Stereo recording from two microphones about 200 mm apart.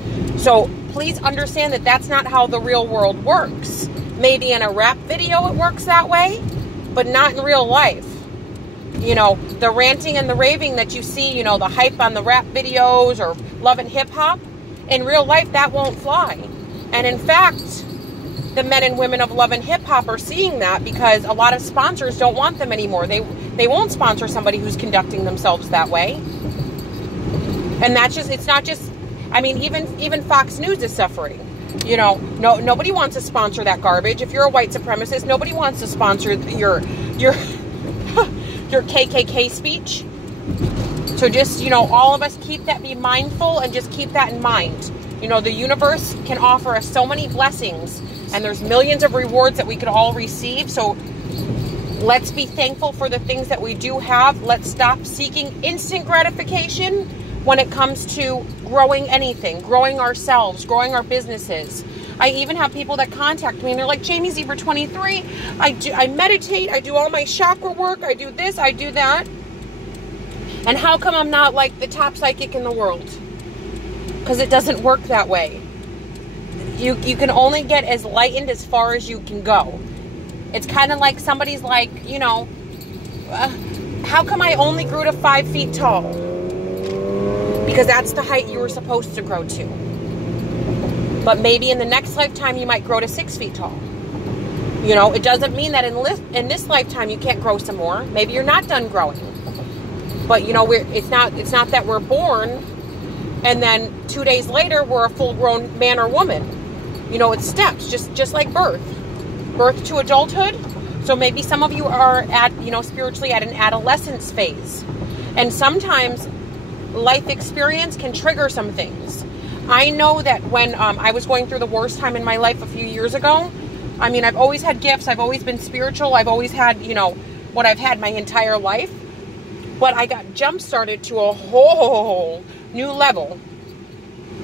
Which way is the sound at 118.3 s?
10° right (ahead or behind).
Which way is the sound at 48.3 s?
15° right (ahead or behind).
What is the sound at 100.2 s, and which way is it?
Speech, 15° right (ahead or behind).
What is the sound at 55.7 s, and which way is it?
Speech, 10° right (ahead or behind).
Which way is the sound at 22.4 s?
15° right (ahead or behind).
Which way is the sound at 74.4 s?
20° right (ahead or behind).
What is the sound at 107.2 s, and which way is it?
A woman's voice, 20° right (ahead or behind).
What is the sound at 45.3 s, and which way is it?
Speech, 15° right (ahead or behind).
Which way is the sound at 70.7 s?
25° right (ahead or behind).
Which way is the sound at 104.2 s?
15° right (ahead or behind).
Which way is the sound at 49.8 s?
5° right (ahead or behind).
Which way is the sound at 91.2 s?
25° right (ahead or behind).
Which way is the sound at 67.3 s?
20° right (ahead or behind).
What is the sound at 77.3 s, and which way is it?
A woman's voice, 20° right (ahead or behind).